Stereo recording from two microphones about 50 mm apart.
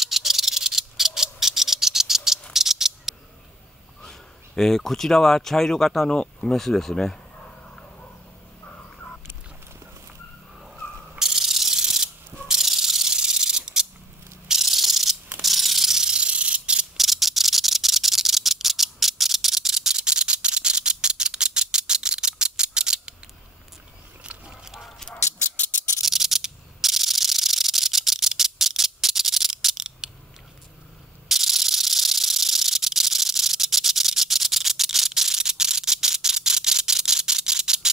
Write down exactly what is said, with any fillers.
えー、こちらは茶色型のメスですね。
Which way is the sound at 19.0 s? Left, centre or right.
Centre.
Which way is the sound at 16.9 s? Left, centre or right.
Centre.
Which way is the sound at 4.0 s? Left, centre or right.
Centre.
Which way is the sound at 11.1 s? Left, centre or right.
Centre.